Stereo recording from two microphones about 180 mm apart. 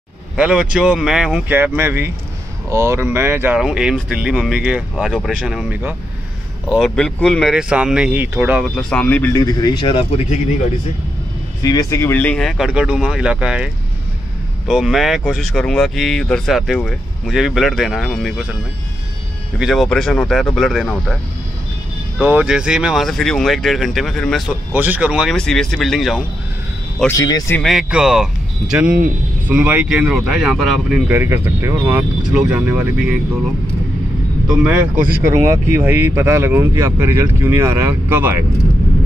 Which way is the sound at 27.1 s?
20° left (ahead or behind).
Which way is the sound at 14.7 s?
Centre (ahead or behind).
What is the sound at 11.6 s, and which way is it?
Speech, 20° left (ahead or behind).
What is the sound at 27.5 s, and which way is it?
Speech, centre (ahead or behind).